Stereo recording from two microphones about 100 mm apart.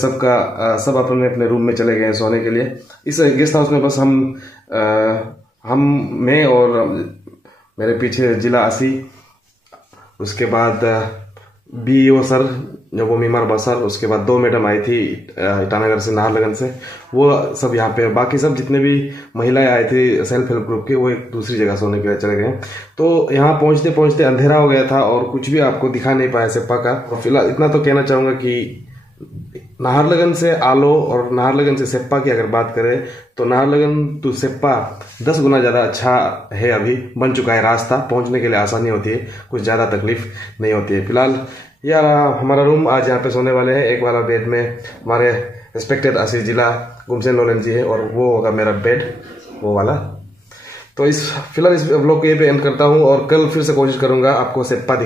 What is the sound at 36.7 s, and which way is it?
Speech, 35° left (ahead or behind).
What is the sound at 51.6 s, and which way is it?
Speech, 35° left (ahead or behind).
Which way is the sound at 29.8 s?
40° left (ahead or behind).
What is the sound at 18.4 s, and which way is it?
Speech, 30° left (ahead or behind).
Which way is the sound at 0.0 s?
30° left (ahead or behind).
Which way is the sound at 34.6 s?
35° left (ahead or behind).